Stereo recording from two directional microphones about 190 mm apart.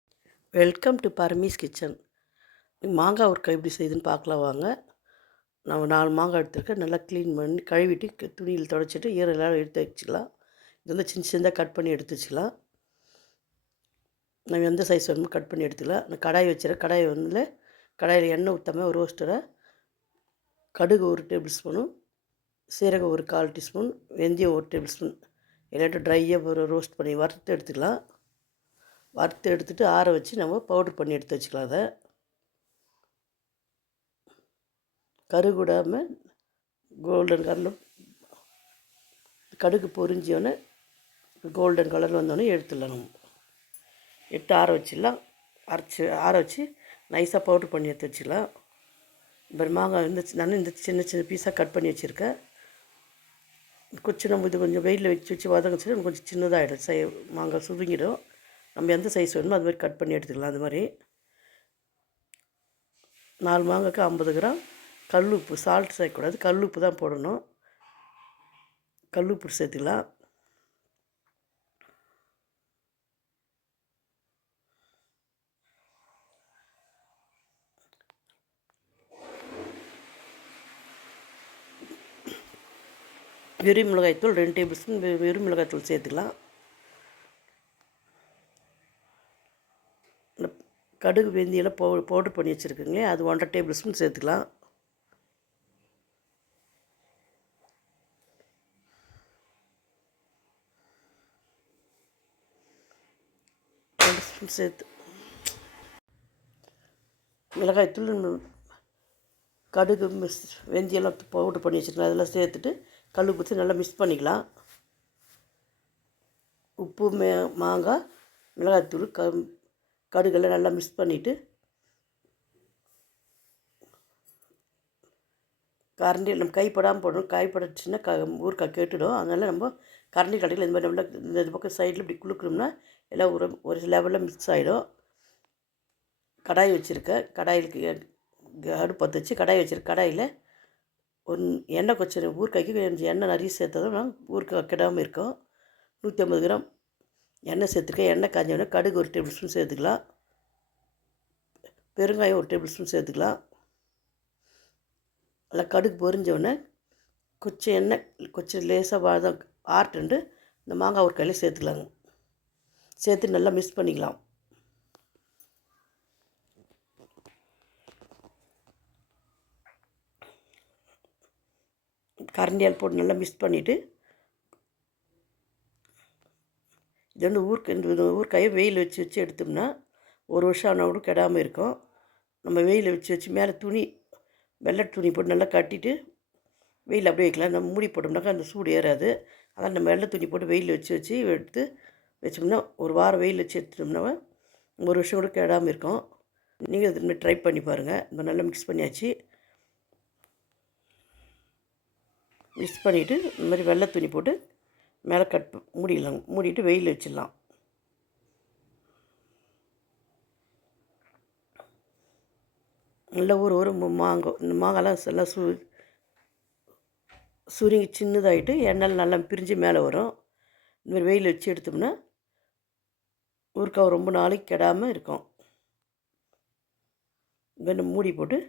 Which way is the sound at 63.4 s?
35° left (ahead or behind).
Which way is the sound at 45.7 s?
30° left (ahead or behind).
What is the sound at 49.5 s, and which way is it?
Speech, 30° left (ahead or behind).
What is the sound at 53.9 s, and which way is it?
Speech, 35° left (ahead or behind).